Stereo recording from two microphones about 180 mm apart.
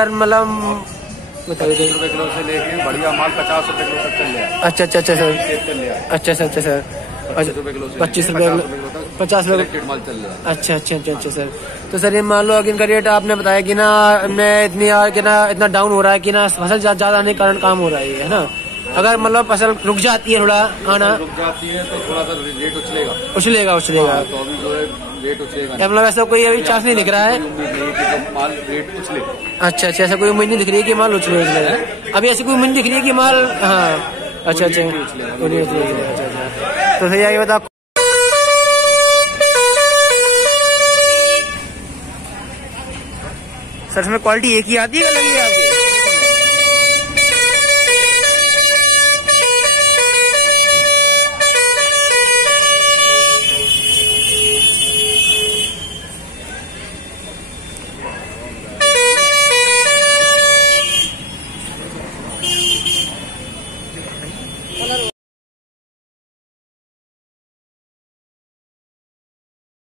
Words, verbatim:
मतलब बताइए दस रुपए किलो से लेके बढ़िया माल पचास रुपए किलो तक चल रहा है। अच्छा अच्छा अच्छा सर, अच्छा सर, अच्छा सर, पच्चीस रुपए किलो से पच्चीस रुपए पचास रुपए माल चल रहा है। अच्छा अच्छा अच्छा अच्छा सर। तो सर ये मान लो अगर इनका रेट आपने बताया कि ना मैं इतनी कि ना इतना डाउन हो रहा है कि ना फसल ज्यादा आने के कारण काम हो रहा है ना, अगर मतलब फसल रुक जाती है थोड़ा आना रुक जाती है तो थोड़ा सा रेट उछलेगा उछलेगा उछलेगा तो अभी जो है रेट उछलेगा। मतलब ऐसा कोई अभी चांस नहीं दिख रहा है माल रेट उछले। अच्छा अच्छा, ऐसा कोई उम्मीद नहीं दिख रही है कि माल उछले उछलेगा अभी, ऐसी कोई उम्मीद दिख रही है कि माल। हाँ अच्छा अच्छा अच्छा, तो भैया ये बता सर इसमें क्वालिटी एक ही आती है अलग ही आती है?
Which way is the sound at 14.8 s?
20° right (ahead or behind).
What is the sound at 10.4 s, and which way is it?
A man's voice, 40° right (ahead or behind).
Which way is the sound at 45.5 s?
70° right (ahead or behind).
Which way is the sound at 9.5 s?
25° right (ahead or behind).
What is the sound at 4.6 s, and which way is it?
Speech, 15° right (ahead or behind).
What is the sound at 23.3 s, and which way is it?
A man's voice, 35° right (ahead or behind).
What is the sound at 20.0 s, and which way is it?
A man's voice, 35° right (ahead or behind).